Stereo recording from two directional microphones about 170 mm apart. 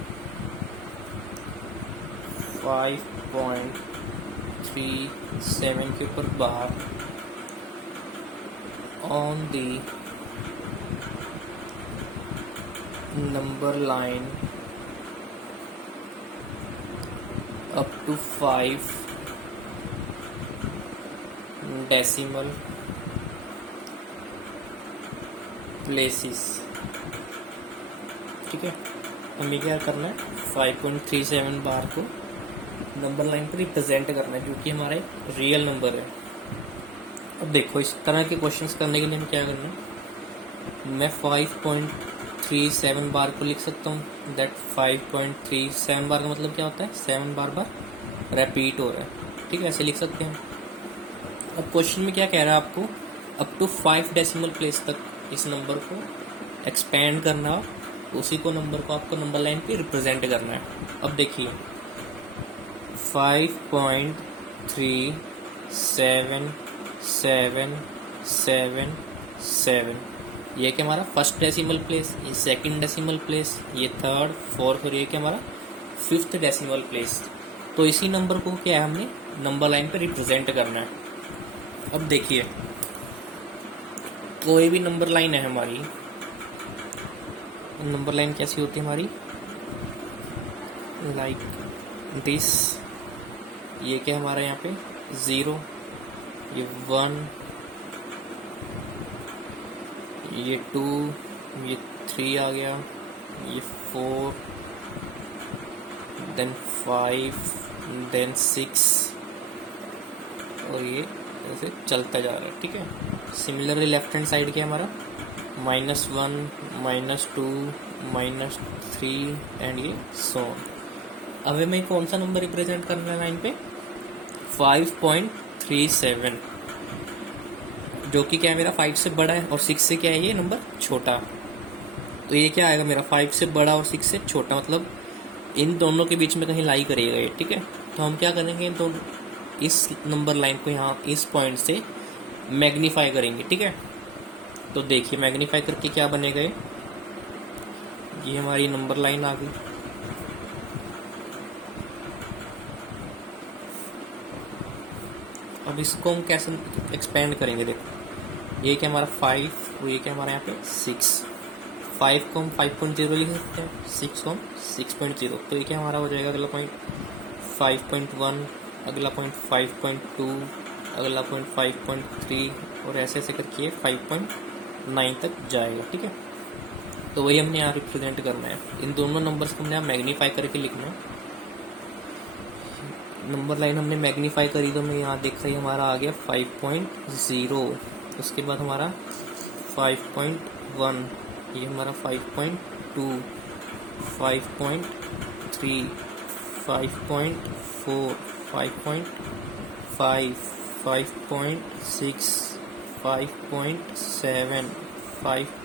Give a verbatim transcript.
Five point three seven के ऊपर बार on the number line up to five decimal places। ठीक है, हमें क्या करना है, five point three seven bar को नंबर लाइन पर रिप्रेजेंट करना है, जो कि हमारे रियल नंबर है। अब देखो, इस तरह के क्वेश्चंस करने के लिए हमें क्या करना है, मैं five point three seven bar को लिख सकता हूँ। That five point three seven bar का मतलब क्या होता है, सेवन बार बार रिपीट हो रहा है। ठीक है, ऐसे लिख सकते हैं। अब क्वेश्चन में क्या कह रहा है, आपको up to five decimal place तक इस नंबर को एक्सपेंड करना, उसी को नंबर को आपको नंबर लाइन पे रिप्रेजेंट करना है। अब देखिए, five point three seven seven seven seven, ये क्या हमारा फर्स्ट डेसिमल प्लेस, ये सेकंड डेसिमल प्लेस, ये थर्ड फोर्थ, और ये क्या हमारा फिफ्थ डेसिमल प्लेस। तो इसी नंबर को क्या है, हमने नंबर लाइन पे रिप्रेजेंट करना है। अब देखिए, कोई भी नंबर लाइन है हमारी, नंबर लाइन कैसी होती है हमारी, लाइक दिस। ये क्या हमारा यहाँ पे जीरो, ये वन, ये टू, ये थ्री आ गया, ये four, then five, then six, और ये ऐसे चलता जा रहा है। ठीक है, सिमिलरली लेफ्ट हैंड साइड क्या हमारा, minus one, minus two, minus three, and ये सो। अब हमें कौन सा नंबर रिप्रेजेंट करना है लाइन पे, फाइव पॉइंट थ्री सेवन, जो कि क्या है मेरा फाइव से बड़ा है, और सिक्स से क्या है ये नंबर छोटा। तो ये क्या आएगा मेरा, फाइव से बड़ा और सिक्स से छोटा, मतलब इन दोनों के बीच में कहीं लाई करेगा ये। ठीक है, तो हम क्या करेंगे, इन दोनों इस नंबर लाइन को यहाँ इस पॉइंट से मैग्नीफाई करेंगे। ठीक है, तो देखिए मैग्नीफाई करके क्या बनेगा, ये हमारी नंबर लाइन आ गई। अब इसको हम कैसे एक्सपेंड करेंगे, देखो ये क्या हमारा फाइव, और ये क्या हमारा यहाँ पे सिक्स। फाइव को हम फाइव पॉइंट जीरो लिख सकते हैं, सिक्स को हम सिक्स पॉइंट जीरो। तो ये क्या हमारा हो जाएगा, अगला पॉइंट फाइव पॉइंट वन, अगला पॉइंट फाइव पॉइंट टू, अगला पॉइंट फाइव पॉइंट थ्री, और ऐसे ऐसे करके फाइव पॉइंट नाइन तक जाएगा। ठीक है, तो वही हमने यहाँ रिप्रेजेंट करना है। इन दोनों नंबर्स को हमने यहाँ मैग्नीफाई करके लिखना है। नंबर लाइन हमने मैग्नीफाई करी, तो मैं यहाँ देख रही हमारा आ गया फाइव पॉइंट जीरो, उसके बाद हमारा फाइव पॉइंट वन, ये हमारा five point two, five point three, five point four, five point five, five point six, five point seven, five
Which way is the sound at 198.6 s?
25° right (ahead or behind).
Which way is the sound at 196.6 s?
25° right (ahead or behind).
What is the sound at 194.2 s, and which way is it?
Speech, 25° right (ahead or behind).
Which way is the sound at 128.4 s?
45° right (ahead or behind).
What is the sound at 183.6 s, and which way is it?
Speech, 25° right (ahead or behind).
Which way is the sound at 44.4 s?
30° right (ahead or behind).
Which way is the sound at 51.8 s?
40° right (ahead or behind).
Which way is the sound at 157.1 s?
25° right (ahead or behind).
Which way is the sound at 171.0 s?
30° right (ahead or behind).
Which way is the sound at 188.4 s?
25° right (ahead or behind).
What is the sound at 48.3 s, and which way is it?
Speech, 30° right (ahead or behind).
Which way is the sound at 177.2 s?
30° right (ahead or behind).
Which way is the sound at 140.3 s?
35° right (ahead or behind).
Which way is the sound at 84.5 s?
50° right (ahead or behind).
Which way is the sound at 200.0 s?
25° right (ahead or behind).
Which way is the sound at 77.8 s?
30° right (ahead or behind).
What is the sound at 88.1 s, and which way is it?
Speech, 30° right (ahead or behind).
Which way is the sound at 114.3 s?
30° right (ahead or behind).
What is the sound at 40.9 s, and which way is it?
Speech, 30° right (ahead or behind).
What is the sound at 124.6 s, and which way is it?
Speech, 35° right (ahead or behind).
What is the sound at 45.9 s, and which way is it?
Speech, 30° right (ahead or behind).